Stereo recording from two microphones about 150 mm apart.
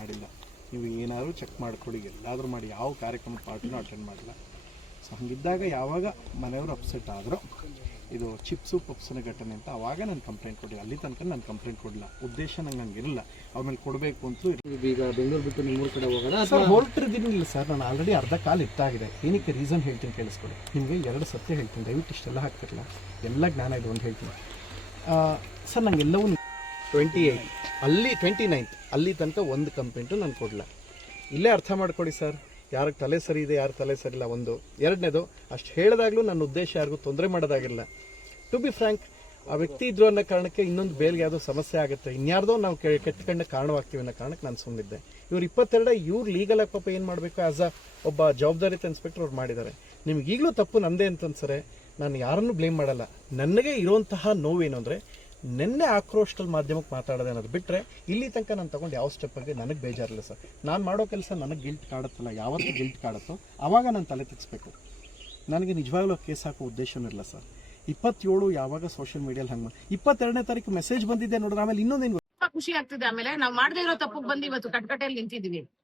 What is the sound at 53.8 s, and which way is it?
Speech, 10° left (ahead or behind).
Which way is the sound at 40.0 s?
55° left (ahead or behind).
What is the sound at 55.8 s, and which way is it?
Speech, 10° left (ahead or behind).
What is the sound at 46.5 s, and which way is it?
Speech, 15° left (ahead or behind).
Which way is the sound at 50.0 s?
10° left (ahead or behind).